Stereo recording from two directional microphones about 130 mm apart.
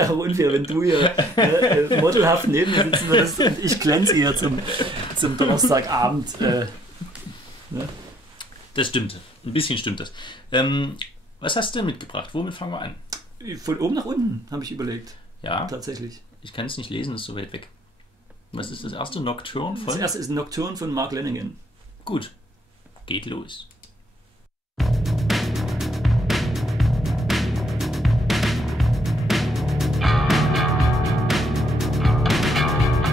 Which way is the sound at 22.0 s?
40° left (ahead or behind).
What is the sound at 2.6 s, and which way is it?
Speech, 35° left (ahead or behind).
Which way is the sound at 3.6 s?
25° right (ahead or behind).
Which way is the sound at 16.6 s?
40° left (ahead or behind).